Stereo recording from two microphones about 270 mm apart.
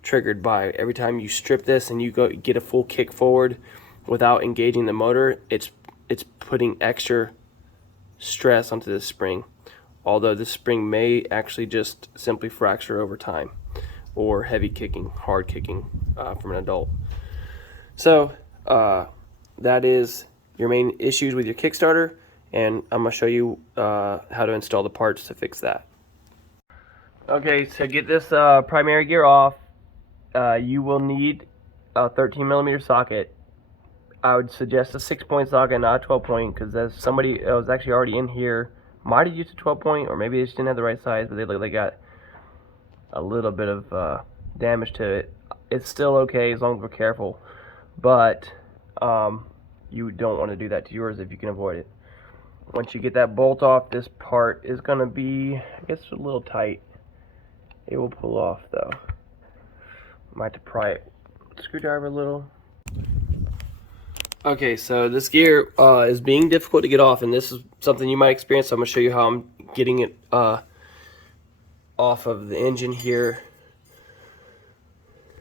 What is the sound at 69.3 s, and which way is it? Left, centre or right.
Speech, centre.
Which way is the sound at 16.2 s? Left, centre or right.
Centre.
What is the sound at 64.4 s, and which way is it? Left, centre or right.
Speech, centre.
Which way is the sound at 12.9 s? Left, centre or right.
Centre.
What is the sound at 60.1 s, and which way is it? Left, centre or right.
Speech, right.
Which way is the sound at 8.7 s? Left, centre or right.
Centre.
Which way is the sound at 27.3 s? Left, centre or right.
Centre.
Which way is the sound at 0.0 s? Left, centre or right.
Centre.